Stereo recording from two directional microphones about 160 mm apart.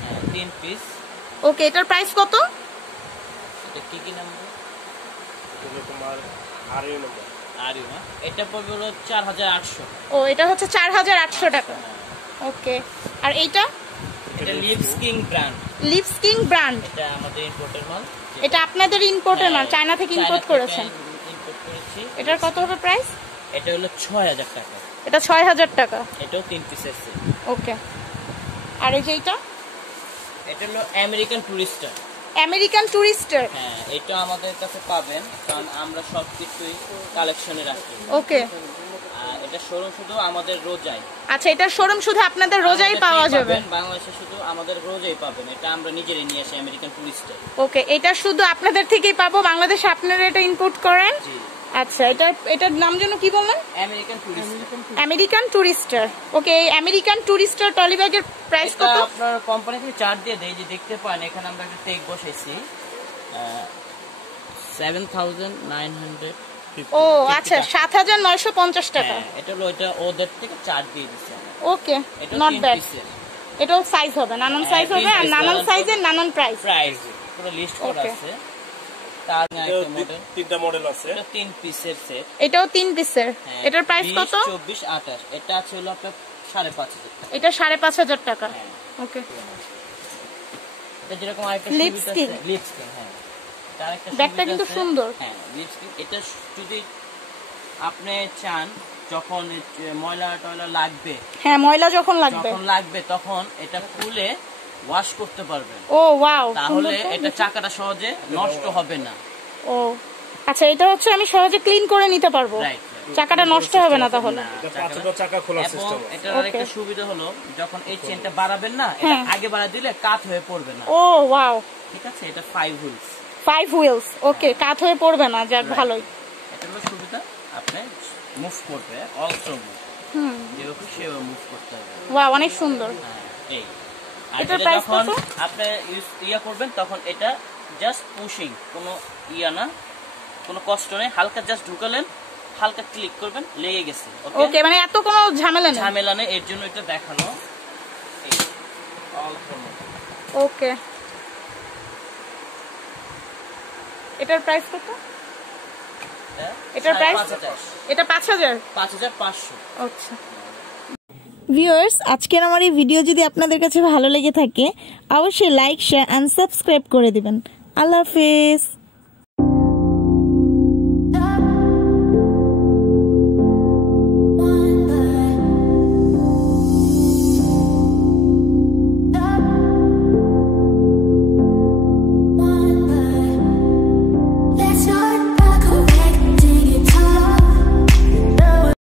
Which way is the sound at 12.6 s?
5° right (ahead or behind).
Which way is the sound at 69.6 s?
40° left (ahead or behind).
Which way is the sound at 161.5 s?
30° left (ahead or behind).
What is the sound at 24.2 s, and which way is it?
Speech, 60° left (ahead or behind).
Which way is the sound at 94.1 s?
10° right (ahead or behind).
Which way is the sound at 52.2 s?
30° right (ahead or behind).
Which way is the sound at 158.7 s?
25° left (ahead or behind).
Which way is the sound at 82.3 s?
5° left (ahead or behind).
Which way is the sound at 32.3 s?
Centre (ahead or behind).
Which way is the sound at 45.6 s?
25° left (ahead or behind).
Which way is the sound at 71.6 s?
Centre (ahead or behind).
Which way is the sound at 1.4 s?
Centre (ahead or behind).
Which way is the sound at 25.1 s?
5° left (ahead or behind).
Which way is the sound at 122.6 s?
20° left (ahead or behind).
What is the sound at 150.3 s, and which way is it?
Speech, centre (ahead or behind).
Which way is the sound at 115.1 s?
65° right (ahead or behind).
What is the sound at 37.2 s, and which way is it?
Speech, 30° left (ahead or behind).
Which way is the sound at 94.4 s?
10° right (ahead or behind).